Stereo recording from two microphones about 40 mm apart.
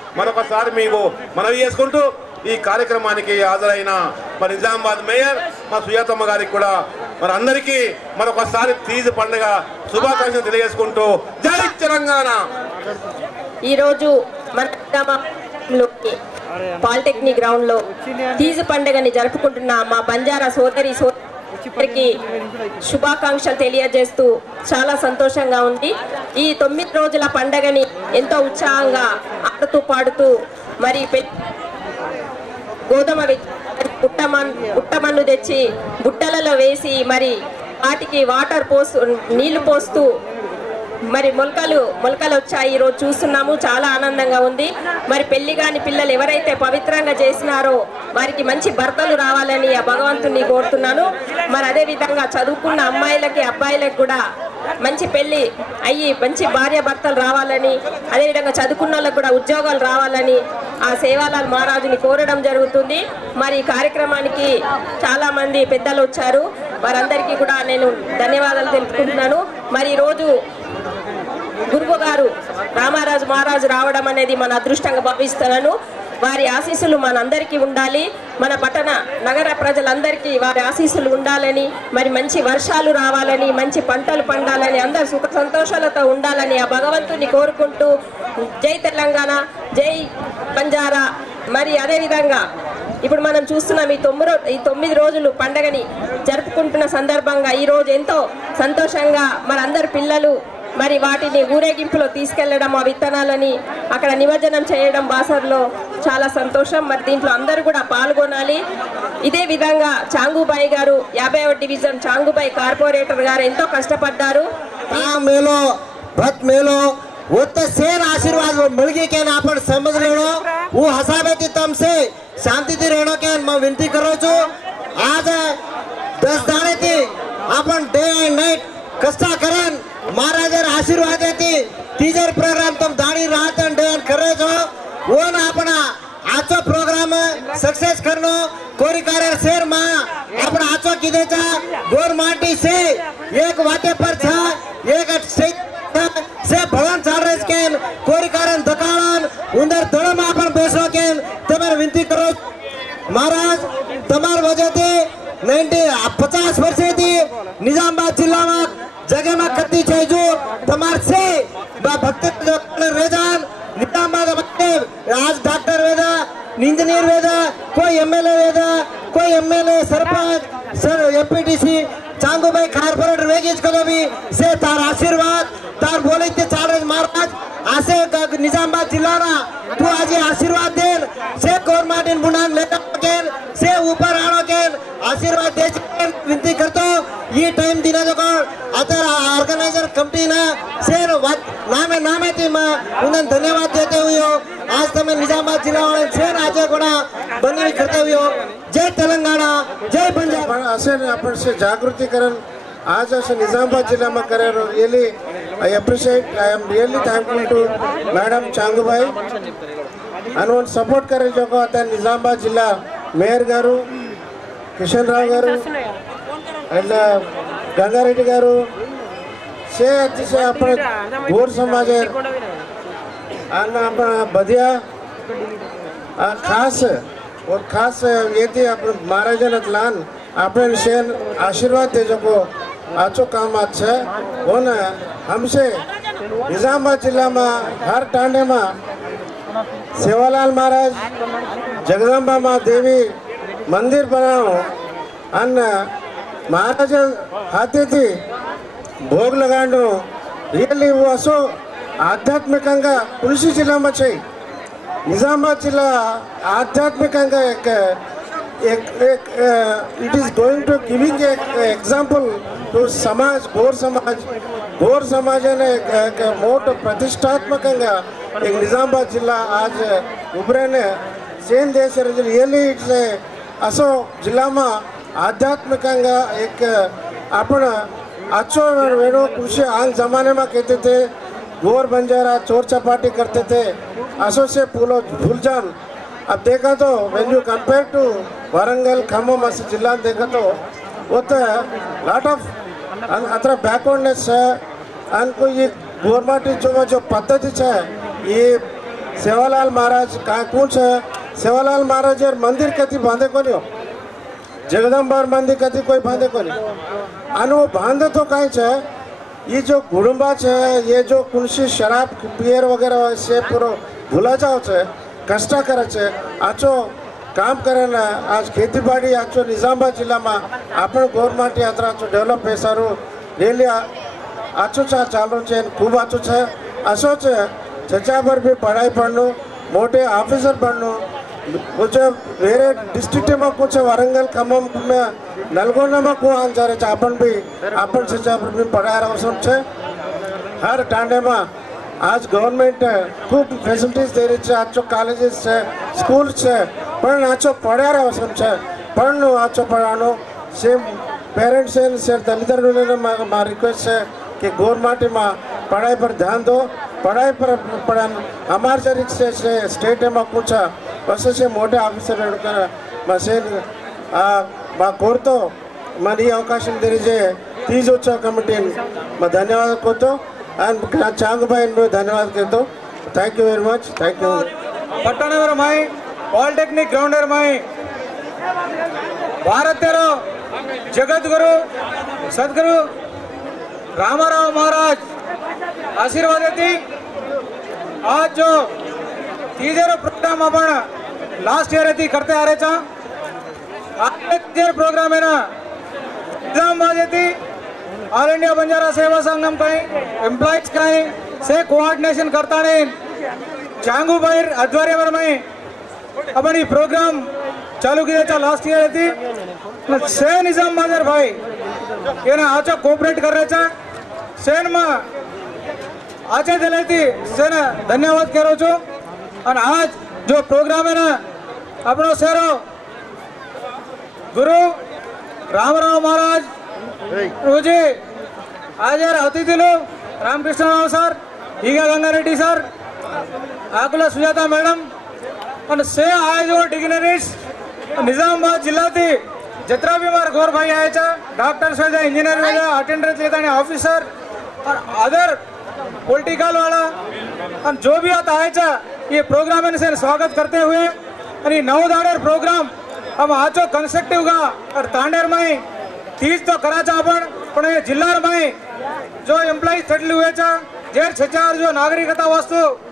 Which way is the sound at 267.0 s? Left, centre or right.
Centre.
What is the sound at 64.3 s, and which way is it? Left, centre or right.
A woman's voice, centre.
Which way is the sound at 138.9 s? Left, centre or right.
Centre.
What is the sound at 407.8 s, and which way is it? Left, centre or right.
A man's voice, centre.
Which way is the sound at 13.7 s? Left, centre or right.
Centre.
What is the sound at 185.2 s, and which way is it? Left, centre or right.
A man's voice, centre.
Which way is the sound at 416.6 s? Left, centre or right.
Centre.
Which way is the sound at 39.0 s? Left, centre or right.
Centre.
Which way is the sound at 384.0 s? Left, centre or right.
Centre.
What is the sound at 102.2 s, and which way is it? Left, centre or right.
A woman's voice, centre.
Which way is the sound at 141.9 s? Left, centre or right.
Centre.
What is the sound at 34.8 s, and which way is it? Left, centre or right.
A woman's voice, centre.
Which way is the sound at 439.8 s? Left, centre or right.
Centre.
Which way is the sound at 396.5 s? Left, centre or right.
Centre.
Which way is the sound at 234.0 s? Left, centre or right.
Centre.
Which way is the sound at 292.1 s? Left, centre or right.
Centre.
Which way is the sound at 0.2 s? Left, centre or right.
Centre.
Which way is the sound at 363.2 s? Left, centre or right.
Centre.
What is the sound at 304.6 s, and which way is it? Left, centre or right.
A man's voice, centre.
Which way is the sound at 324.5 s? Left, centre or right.
Centre.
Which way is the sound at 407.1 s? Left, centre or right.
Centre.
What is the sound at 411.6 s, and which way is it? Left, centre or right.
Chatter, centre.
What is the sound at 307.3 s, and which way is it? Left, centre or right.
A man's voice, centre.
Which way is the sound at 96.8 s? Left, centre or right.
Centre.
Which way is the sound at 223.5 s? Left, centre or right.
Centre.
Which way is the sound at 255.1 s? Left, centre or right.
Centre.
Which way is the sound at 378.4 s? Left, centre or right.
Centre.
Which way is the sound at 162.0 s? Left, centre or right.
Centre.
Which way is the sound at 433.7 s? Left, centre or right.
Centre.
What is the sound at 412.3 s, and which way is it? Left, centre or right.
A man's voice, centre.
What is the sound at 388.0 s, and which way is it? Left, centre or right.
A man's voice, centre.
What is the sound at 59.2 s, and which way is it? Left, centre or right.
A woman's voice, centre.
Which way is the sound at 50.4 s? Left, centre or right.
Centre.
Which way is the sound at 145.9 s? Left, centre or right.
Centre.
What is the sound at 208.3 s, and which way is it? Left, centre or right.
A man's voice, centre.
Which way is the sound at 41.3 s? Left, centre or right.
Centre.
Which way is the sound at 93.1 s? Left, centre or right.
Centre.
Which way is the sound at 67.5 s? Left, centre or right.
Centre.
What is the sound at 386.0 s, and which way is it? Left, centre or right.
A man's voice, centre.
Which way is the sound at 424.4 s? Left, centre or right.
Centre.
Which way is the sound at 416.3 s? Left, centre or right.
Centre.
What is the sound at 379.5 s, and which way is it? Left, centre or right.
A man's voice, centre.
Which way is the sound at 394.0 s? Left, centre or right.
Centre.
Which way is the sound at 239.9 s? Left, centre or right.
Centre.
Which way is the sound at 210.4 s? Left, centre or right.
Centre.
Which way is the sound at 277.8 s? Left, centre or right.
Centre.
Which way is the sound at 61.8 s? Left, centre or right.
Centre.